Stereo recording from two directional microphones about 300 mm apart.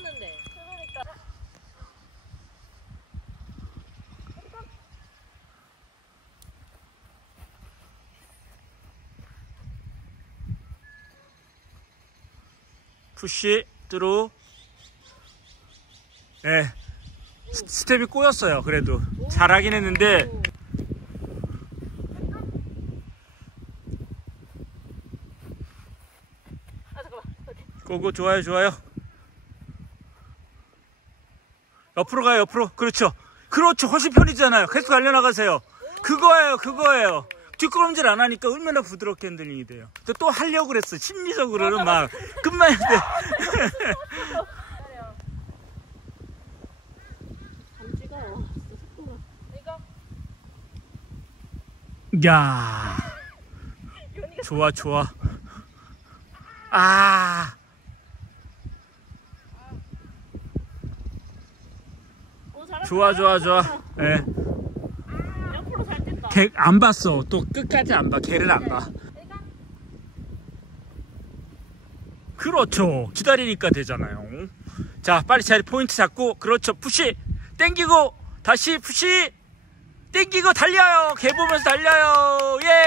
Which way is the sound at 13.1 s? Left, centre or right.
Centre.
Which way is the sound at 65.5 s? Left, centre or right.
Right.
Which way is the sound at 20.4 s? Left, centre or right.
Right.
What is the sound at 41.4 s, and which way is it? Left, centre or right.
Speech, centre.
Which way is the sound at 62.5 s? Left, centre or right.
Right.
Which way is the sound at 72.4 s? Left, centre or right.
Centre.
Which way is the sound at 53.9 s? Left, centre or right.
Centre.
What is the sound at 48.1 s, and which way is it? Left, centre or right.
Horse, right.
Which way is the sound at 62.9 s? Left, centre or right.
Centre.